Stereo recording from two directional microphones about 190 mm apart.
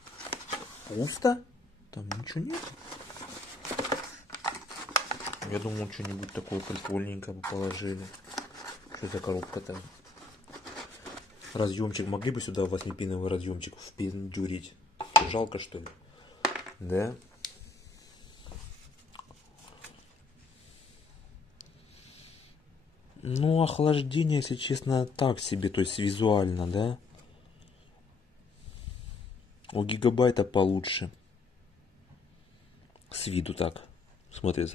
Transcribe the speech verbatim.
Пусто? Там ничего нет. Я думал, что-нибудь такое прикольненькое бы положили. Что за коробка-то? Разъемчик. Могли бы сюда восьмипиновый разъемчик впендюрить? Жалко, что ли? Да? Ну, охлаждение, если честно, так себе, то есть визуально, да? У Гигабайта получше. С виду так смотрится.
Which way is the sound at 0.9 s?
20° left (ahead or behind).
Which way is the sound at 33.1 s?
30° left (ahead or behind).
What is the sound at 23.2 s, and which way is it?
Speech, 30° left (ahead or behind).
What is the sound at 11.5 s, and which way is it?
Speech, 25° left (ahead or behind).